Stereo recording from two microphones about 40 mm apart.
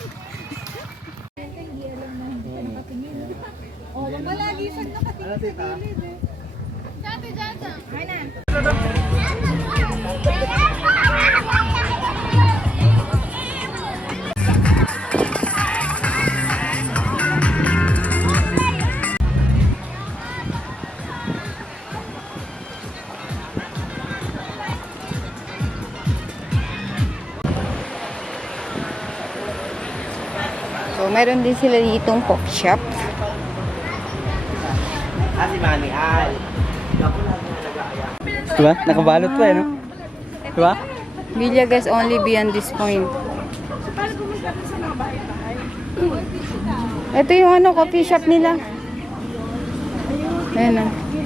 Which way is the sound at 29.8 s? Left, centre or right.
Left.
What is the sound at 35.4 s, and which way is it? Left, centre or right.
Speech, right.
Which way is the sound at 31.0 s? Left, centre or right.
Centre.